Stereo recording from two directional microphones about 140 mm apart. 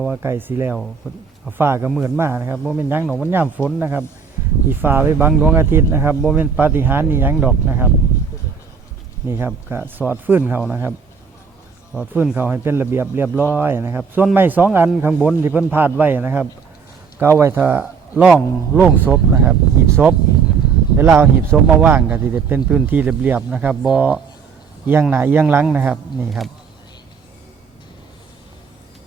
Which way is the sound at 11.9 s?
10° right (ahead or behind).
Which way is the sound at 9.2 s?
15° right (ahead or behind).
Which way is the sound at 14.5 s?
15° right (ahead or behind).